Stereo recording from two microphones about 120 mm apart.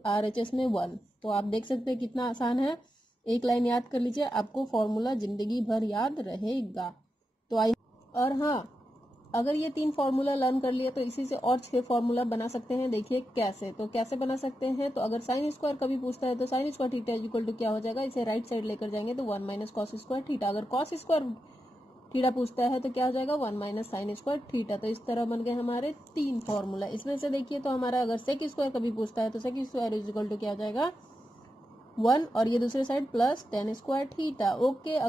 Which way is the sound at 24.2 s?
40° left (ahead or behind).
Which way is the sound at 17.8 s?
55° left (ahead or behind).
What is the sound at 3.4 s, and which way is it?
A woman's voice, 5° left (ahead or behind).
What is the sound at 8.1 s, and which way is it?
A woman's voice, 30° left (ahead or behind).